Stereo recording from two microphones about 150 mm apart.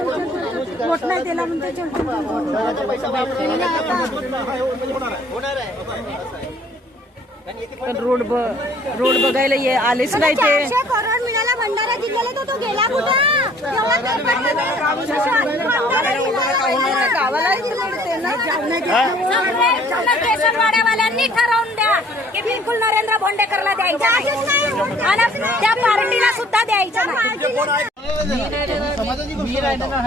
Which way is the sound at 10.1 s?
15° right (ahead or behind).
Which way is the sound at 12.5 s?
35° right (ahead or behind).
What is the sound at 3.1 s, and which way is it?
Speech, centre (ahead or behind).